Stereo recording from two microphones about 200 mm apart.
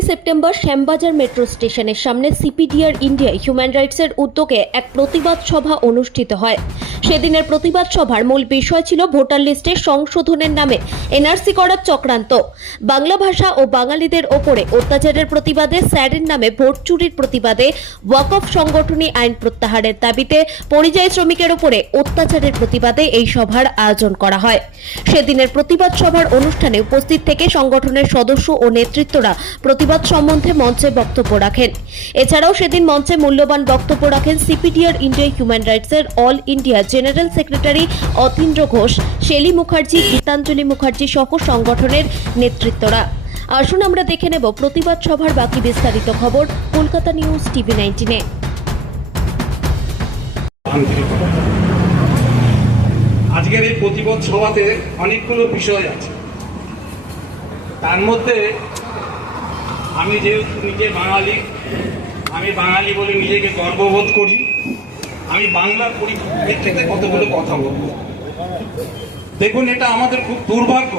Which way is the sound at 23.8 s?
40° right (ahead or behind).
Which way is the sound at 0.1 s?
25° right (ahead or behind).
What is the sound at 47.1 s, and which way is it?
Speech, 35° right (ahead or behind).